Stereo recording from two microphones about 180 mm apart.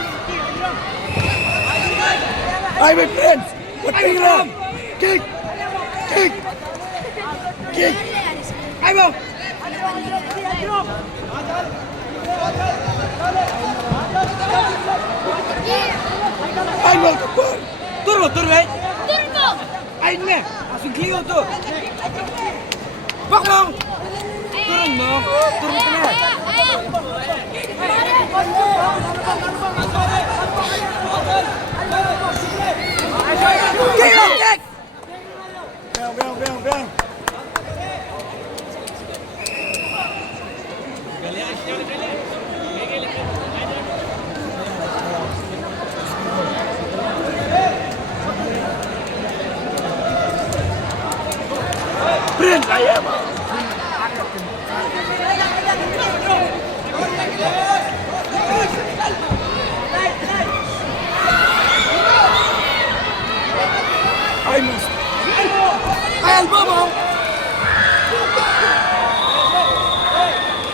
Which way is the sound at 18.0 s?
35° right (ahead or behind).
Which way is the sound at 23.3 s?
35° right (ahead or behind).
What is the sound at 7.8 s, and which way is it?
Speech, 35° left (ahead or behind).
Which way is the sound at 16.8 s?
30° left (ahead or behind).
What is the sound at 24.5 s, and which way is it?
Run, 35° right (ahead or behind).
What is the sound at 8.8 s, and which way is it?
Speech, 55° right (ahead or behind).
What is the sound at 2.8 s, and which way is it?
A man's voice, 20° left (ahead or behind).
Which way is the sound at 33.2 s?
20° right (ahead or behind).